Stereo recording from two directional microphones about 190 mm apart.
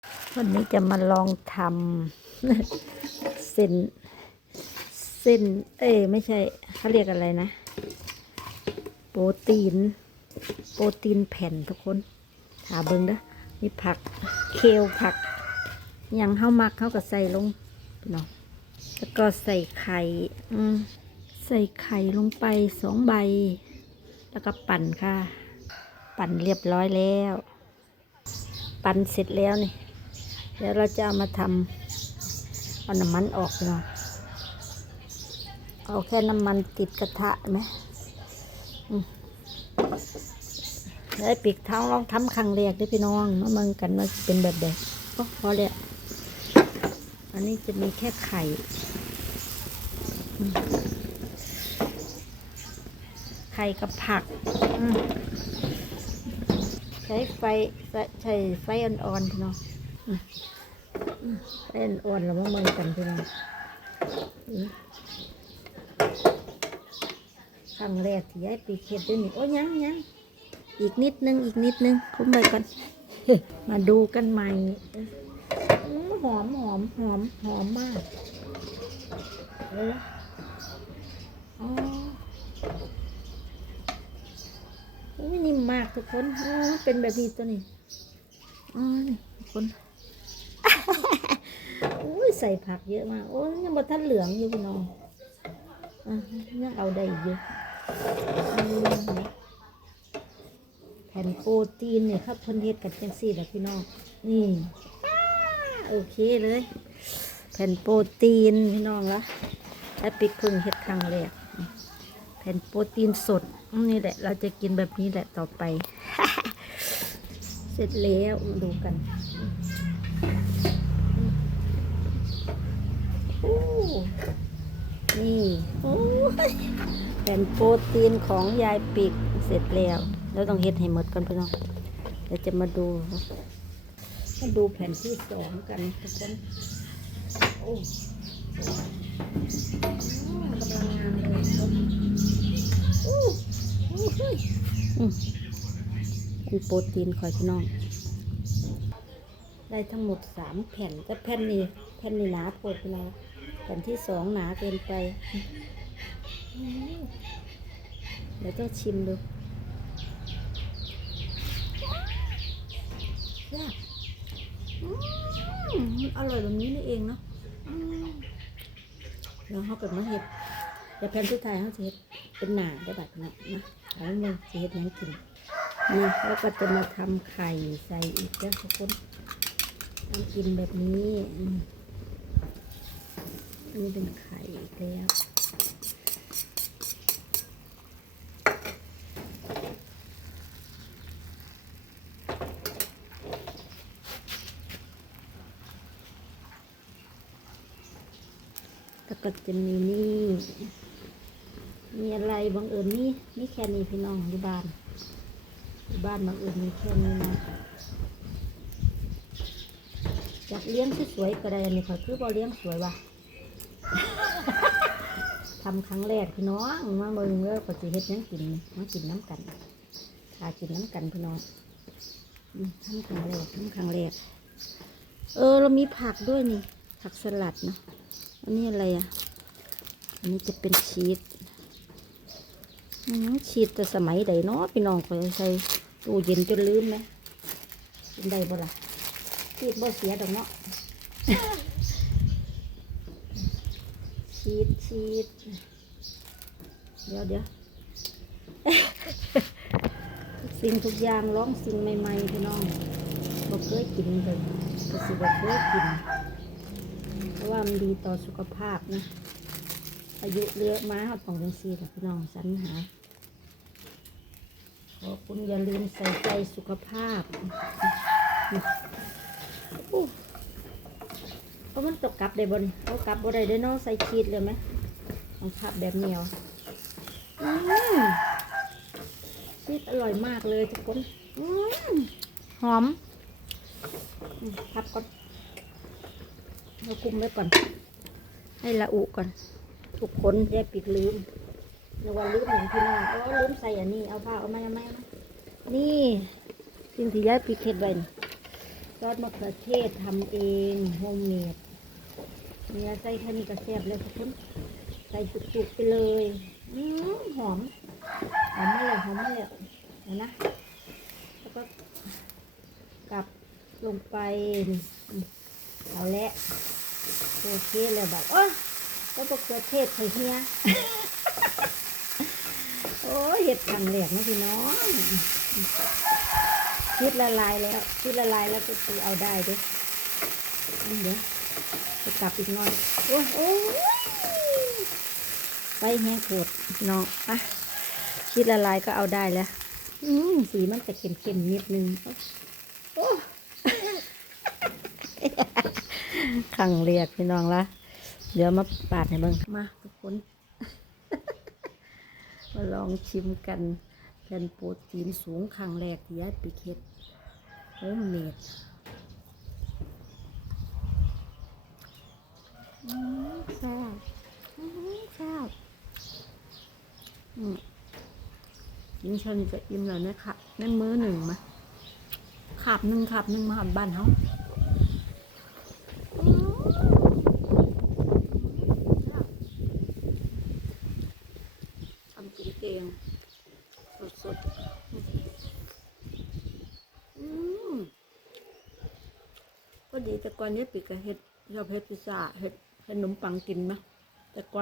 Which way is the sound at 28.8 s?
10° right (ahead or behind).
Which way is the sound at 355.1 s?
25° right (ahead or behind).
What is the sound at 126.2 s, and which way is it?
Speech, 35° right (ahead or behind).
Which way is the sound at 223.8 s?
40° right (ahead or behind).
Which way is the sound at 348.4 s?
Centre (ahead or behind).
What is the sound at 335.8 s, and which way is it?
Speech, 25° right (ahead or behind).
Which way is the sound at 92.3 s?
50° right (ahead or behind).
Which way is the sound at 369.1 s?
25° right (ahead or behind).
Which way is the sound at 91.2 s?
55° right (ahead or behind).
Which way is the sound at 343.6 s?
50° right (ahead or behind).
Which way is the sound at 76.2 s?
50° right (ahead or behind).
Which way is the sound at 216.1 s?
25° right (ahead or behind).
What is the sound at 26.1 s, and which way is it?
Speech, centre (ahead or behind).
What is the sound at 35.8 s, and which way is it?
Speech, 20° right (ahead or behind).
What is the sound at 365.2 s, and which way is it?
Speech, 15° right (ahead or behind).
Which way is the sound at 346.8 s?
10° left (ahead or behind).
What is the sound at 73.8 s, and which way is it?
Speech, 65° right (ahead or behind).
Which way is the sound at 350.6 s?
25° right (ahead or behind).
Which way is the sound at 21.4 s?
25° left (ahead or behind).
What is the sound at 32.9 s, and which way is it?
A woman's voice, 15° right (ahead or behind).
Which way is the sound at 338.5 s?
5° left (ahead or behind).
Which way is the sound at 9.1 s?
15° left (ahead or behind).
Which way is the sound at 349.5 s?
25° right (ahead or behind).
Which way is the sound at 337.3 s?
10° left (ahead or behind).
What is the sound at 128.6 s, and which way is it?
Speech, centre (ahead or behind).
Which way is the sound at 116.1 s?
Centre (ahead or behind).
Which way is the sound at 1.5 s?
5° left (ahead or behind).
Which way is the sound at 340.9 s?
45° right (ahead or behind).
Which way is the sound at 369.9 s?
10° right (ahead or behind).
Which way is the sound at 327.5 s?
15° right (ahead or behind).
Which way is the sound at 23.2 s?
25° left (ahead or behind).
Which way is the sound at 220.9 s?
35° right (ahead or behind).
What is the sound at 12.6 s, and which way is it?
Speech, 30° left (ahead or behind).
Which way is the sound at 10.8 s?
15° left (ahead or behind).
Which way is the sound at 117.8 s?
65° right (ahead or behind).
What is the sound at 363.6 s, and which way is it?
Speech, 25° right (ahead or behind).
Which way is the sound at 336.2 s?
15° right (ahead or behind).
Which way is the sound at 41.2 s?
10° right (ahead or behind).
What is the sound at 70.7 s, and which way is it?
Speech, 60° right (ahead or behind).